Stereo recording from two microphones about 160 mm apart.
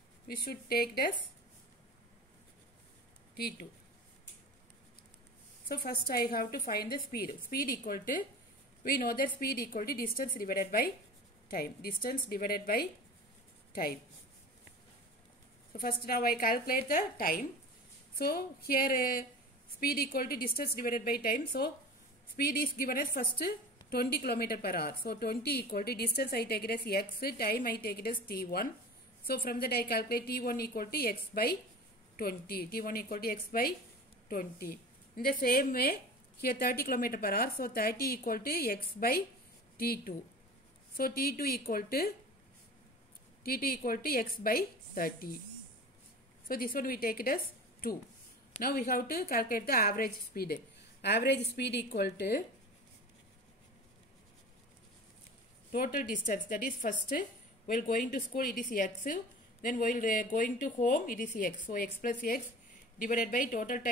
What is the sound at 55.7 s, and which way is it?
Speech, 60° left (ahead or behind).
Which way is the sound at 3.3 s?
75° left (ahead or behind).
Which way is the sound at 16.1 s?
70° left (ahead or behind).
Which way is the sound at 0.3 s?
70° left (ahead or behind).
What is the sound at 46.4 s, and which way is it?
Speech, 65° left (ahead or behind).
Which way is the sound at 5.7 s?
70° left (ahead or behind).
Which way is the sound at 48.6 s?
65° left (ahead or behind).